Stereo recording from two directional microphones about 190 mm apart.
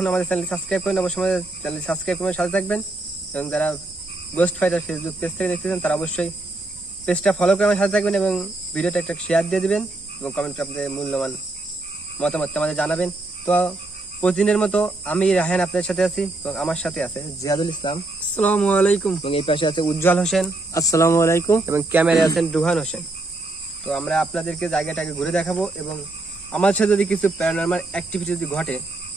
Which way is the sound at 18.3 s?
10° left (ahead or behind).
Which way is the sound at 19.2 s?
30° left (ahead or behind).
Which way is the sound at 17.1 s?
15° left (ahead or behind).